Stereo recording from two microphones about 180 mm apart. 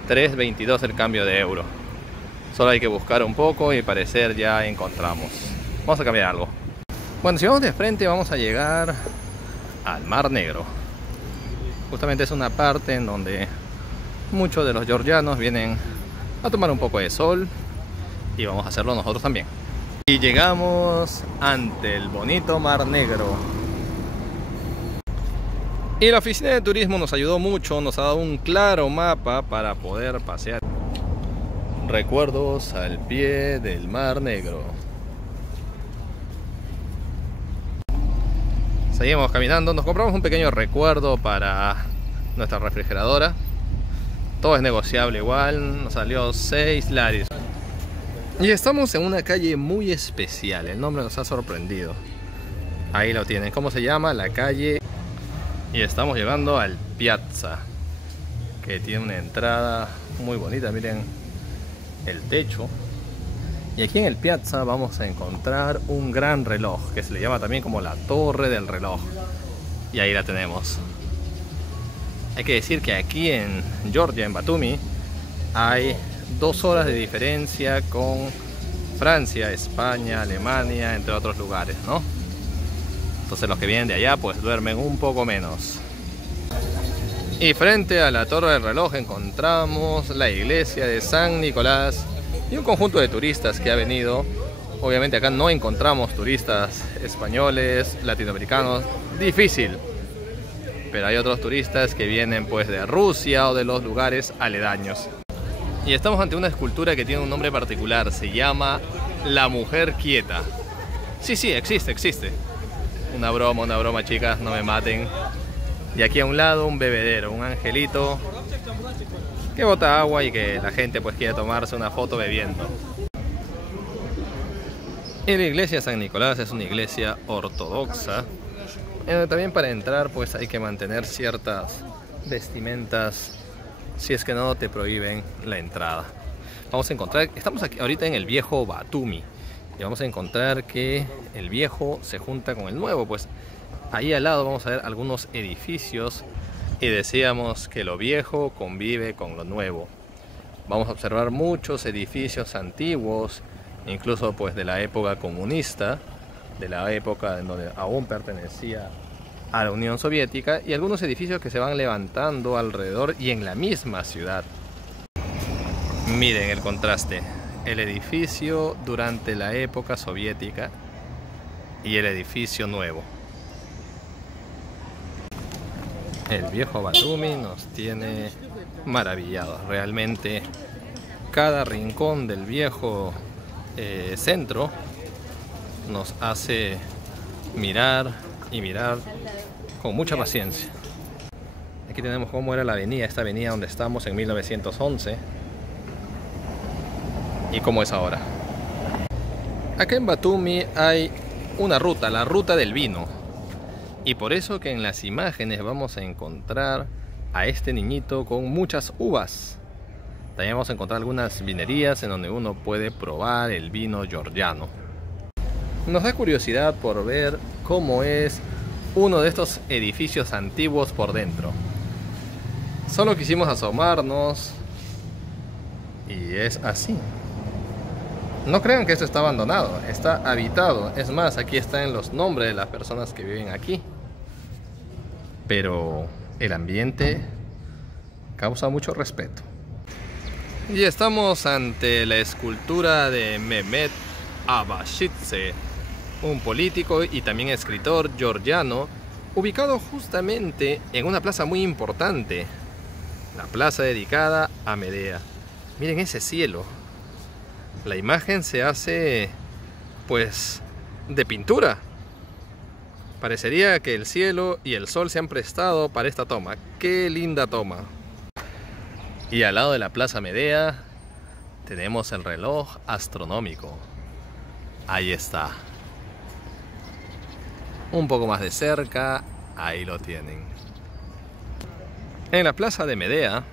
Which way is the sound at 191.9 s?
5° left (ahead or behind).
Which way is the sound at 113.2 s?
Centre (ahead or behind).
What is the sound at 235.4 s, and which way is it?
Speech, 5° left (ahead or behind).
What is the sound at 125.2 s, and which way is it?
Speech, 5° left (ahead or behind).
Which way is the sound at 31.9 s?
10° left (ahead or behind).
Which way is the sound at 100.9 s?
5° left (ahead or behind).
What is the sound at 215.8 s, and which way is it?
Speech, 5° left (ahead or behind).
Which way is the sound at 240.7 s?
Centre (ahead or behind).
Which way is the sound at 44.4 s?
Centre (ahead or behind).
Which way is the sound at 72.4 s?
Centre (ahead or behind).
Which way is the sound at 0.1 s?
Centre (ahead or behind).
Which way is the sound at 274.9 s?
Centre (ahead or behind).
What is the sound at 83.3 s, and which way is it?
Speech, 5° left (ahead or behind).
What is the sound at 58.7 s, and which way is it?
Speech, 10° left (ahead or behind).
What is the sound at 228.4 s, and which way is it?
Speech, 5° left (ahead or behind).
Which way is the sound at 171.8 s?
Centre (ahead or behind).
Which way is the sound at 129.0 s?
10° right (ahead or behind).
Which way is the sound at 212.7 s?
5° left (ahead or behind).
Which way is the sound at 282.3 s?
Centre (ahead or behind).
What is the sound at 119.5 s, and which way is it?
Speech, 10° left (ahead or behind).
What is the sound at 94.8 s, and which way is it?
Speech, centre (ahead or behind).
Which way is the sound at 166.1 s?
Centre (ahead or behind).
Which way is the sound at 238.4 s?
5° left (ahead or behind).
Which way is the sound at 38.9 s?
Centre (ahead or behind).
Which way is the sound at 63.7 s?
20° left (ahead or behind).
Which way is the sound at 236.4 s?
5° left (ahead or behind).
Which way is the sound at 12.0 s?
5° left (ahead or behind).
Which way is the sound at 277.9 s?
Centre (ahead or behind).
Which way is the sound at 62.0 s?
20° left (ahead or behind).